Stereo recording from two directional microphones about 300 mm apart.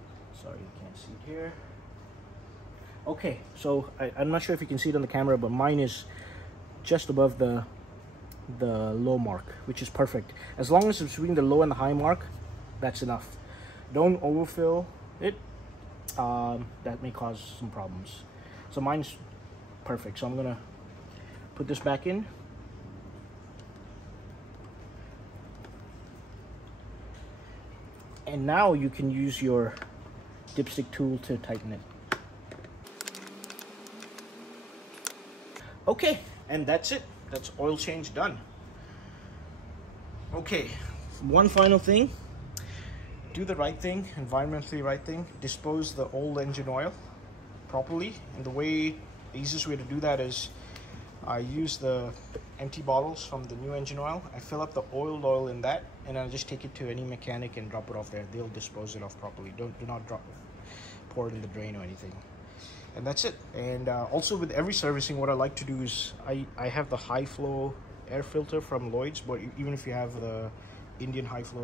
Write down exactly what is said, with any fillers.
Sorry, you can't see it here. Okay, so I, I'm not sure if you can see it on the camera, but mine is just above the the low mark, which is perfect. As long as it's between the low and the high mark, that's enough. Don't overfill it. Um, that may cause some problems. So mine's perfect. So I'm gonna put this back in. And now you can use your dipstick tool to tighten it. Okay, and that's it. That's oil change done. Okay, one final thing. Do the right thing, environmentally right thing. Dispose the old engine oil properly. And the way, the easiest way to do that is I use the empty bottles from the new engine oil. I fill up the oiled oil in that, and I'll just take it to any mechanic and drop it off there. They'll dispose it off properly. Don't do not drop it, pour it in the drain or anything. And that's it. And uh, also with every servicing, what I like to do is I, I have the high flow air filter from Lloyd's, but even if you have the Indian high flow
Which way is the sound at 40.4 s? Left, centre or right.
Centre.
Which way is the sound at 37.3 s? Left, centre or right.
Centre.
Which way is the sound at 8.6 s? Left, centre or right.
Centre.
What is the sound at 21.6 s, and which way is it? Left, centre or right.
Speech, centre.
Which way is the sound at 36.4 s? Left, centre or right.
Centre.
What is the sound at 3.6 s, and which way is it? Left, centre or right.
Speech, centre.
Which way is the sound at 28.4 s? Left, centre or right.
Centre.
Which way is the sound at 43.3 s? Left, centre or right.
Centre.